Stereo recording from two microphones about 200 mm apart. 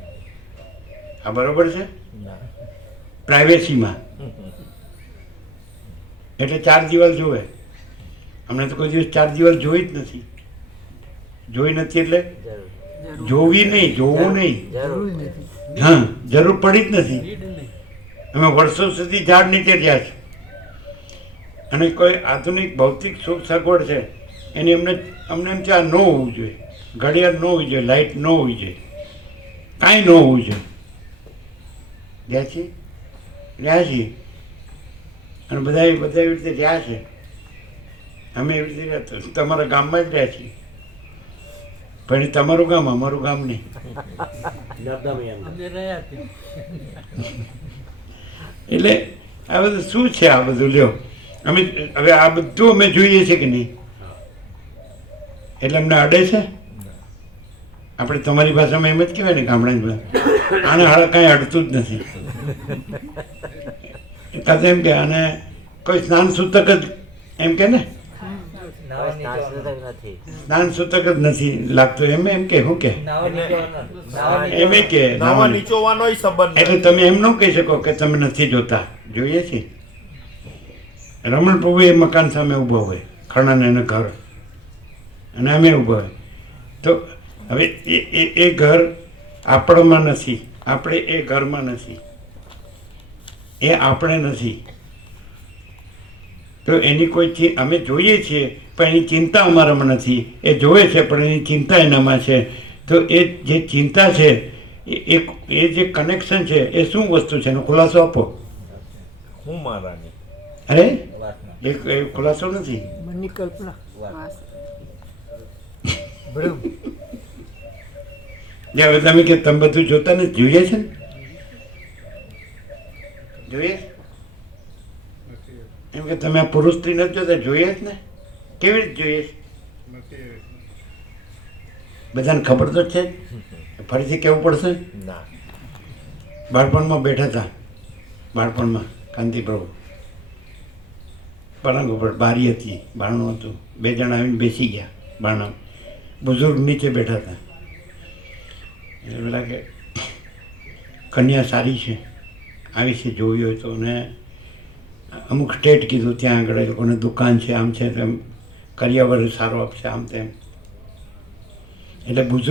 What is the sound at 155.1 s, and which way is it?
Speech, 20° left (ahead or behind).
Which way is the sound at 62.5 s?
15° right (ahead or behind).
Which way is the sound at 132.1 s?
20° left (ahead or behind).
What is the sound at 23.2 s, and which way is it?
A man's voice, 20° left (ahead or behind).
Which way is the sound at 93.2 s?
25° left (ahead or behind).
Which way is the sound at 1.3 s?
20° left (ahead or behind).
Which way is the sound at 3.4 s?
20° left (ahead or behind).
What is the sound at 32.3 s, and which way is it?
A man's voice, 20° left (ahead or behind).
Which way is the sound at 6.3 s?
20° left (ahead or behind).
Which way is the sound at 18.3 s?
20° left (ahead or behind).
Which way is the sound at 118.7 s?
25° left (ahead or behind).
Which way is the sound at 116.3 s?
25° left (ahead or behind).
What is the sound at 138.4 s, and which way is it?
Speech, 20° left (ahead or behind).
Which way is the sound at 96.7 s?
20° left (ahead or behind).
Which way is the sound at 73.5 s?
30° right (ahead or behind).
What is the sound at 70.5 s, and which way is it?
A man's voice, 20° left (ahead or behind).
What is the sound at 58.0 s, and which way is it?
Speech, 20° left (ahead or behind).